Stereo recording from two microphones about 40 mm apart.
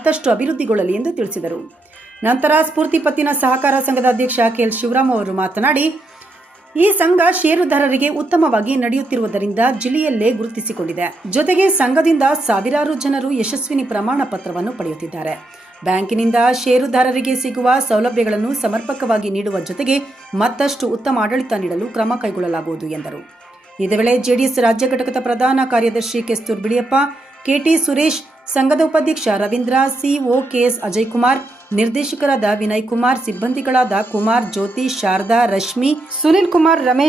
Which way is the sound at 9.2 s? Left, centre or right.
Right.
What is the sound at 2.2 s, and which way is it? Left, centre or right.
A woman's voice, right.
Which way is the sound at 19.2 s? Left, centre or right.
Centre.